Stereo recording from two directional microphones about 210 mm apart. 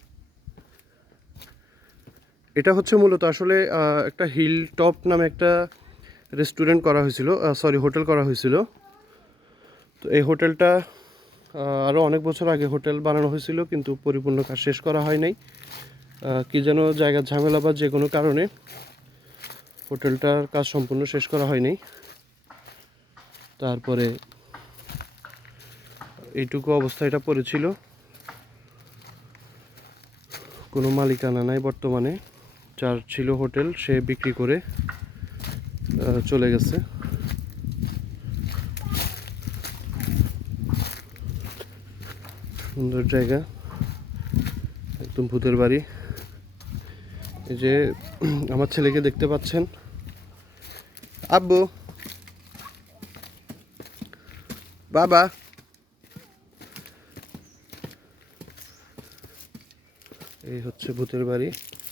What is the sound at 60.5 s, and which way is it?
Speech, 15° right (ahead or behind).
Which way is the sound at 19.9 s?
15° right (ahead or behind).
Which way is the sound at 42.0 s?
50° left (ahead or behind).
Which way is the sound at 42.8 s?
15° right (ahead or behind).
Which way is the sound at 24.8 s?
50° left (ahead or behind).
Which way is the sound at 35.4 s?
50° left (ahead or behind).